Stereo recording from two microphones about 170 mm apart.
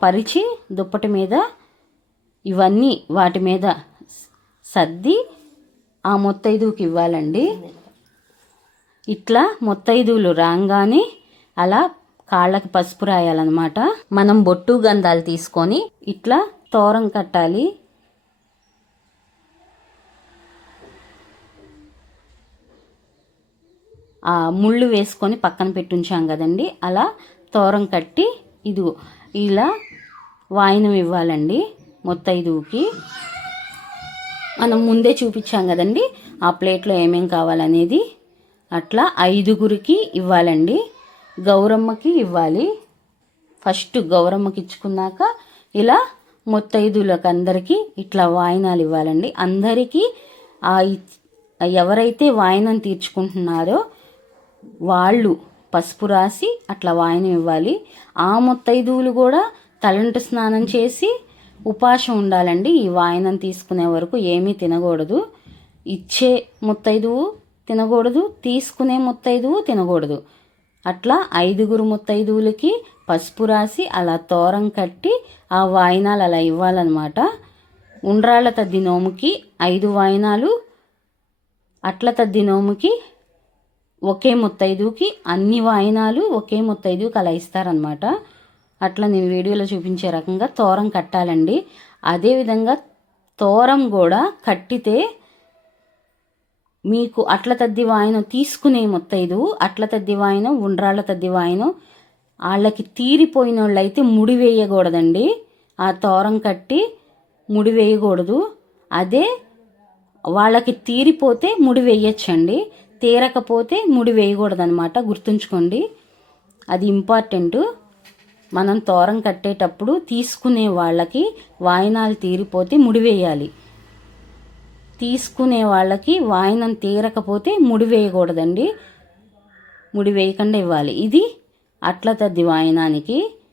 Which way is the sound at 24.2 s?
10° left (ahead or behind).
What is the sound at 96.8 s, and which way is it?
A woman's voice, 10° left (ahead or behind).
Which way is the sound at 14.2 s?
20° left (ahead or behind).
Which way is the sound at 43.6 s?
5° left (ahead or behind).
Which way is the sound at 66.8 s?
10° left (ahead or behind).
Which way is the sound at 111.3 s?
10° left (ahead or behind).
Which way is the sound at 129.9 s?
10° left (ahead or behind).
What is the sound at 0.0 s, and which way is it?
A woman's voice, 10° left (ahead or behind).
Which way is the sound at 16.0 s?
10° left (ahead or behind).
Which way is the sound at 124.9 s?
10° left (ahead or behind).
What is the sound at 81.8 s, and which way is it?
Speech, 10° left (ahead or behind).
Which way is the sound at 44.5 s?
10° left (ahead or behind).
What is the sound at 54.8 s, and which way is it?
A woman's voice, 10° left (ahead or behind).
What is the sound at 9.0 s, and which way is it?
A woman's voice, 10° left (ahead or behind).